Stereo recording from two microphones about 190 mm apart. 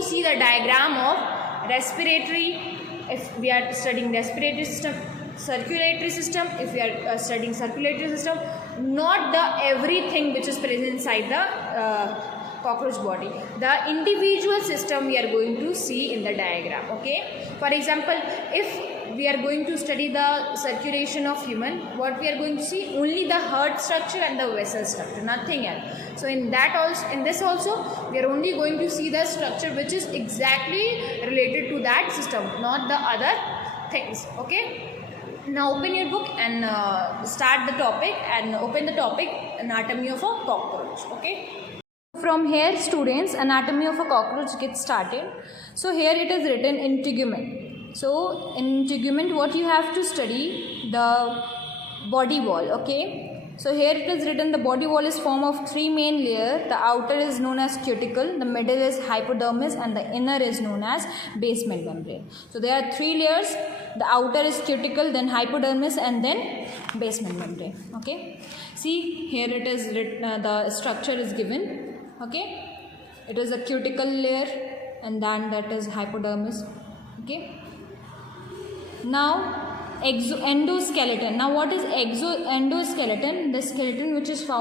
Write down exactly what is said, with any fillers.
See the diagram of respiratory. If we are studying respiratory system, circulatory system, if we are uh, studying circulatory system, not the everything which is present inside the uh, cockroach body. The individual system we are going to see in the diagram. Okay. For example, if we are going to study the circulation of human, what we are going to see? Only the heart structure and the vessel structure, nothing else. So in that also, in this also, we are only going to see the structure which is exactly related to that system, not the other things. Okay. Now open your book and uh, start the topic and open the topic anatomy of a cockroach. Okay. From here, students, anatomy of a cockroach gets started. So here it is written integument. So in integument, what you have to study? The body wall. Okay. So here it is written the body wall is formed of three main layers. The outer is known as cuticle, the middle is hypodermis, and the inner is known as basement membrane. So there are three layers. The outer is cuticle, then hypodermis, and then basement membrane. Okay. See, here it is written, uh, the structure is given. Okay. It is a cuticle layer, and then that is hypodermis. Okay. Now exo endoskeleton. Now what is exo endoskeleton? The skeleton which is found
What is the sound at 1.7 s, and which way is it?
A woman's voice, 40° left (ahead or behind).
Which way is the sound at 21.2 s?
15° right (ahead or behind).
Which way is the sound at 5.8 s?
15° right (ahead or behind).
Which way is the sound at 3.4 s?
40° left (ahead or behind).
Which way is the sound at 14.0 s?
10° right (ahead or behind).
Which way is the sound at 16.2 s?
15° right (ahead or behind).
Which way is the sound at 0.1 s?
15° right (ahead or behind).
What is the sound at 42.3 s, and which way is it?
A woman's voice, 15° left (ahead or behind).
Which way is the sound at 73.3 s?
25° left (ahead or behind).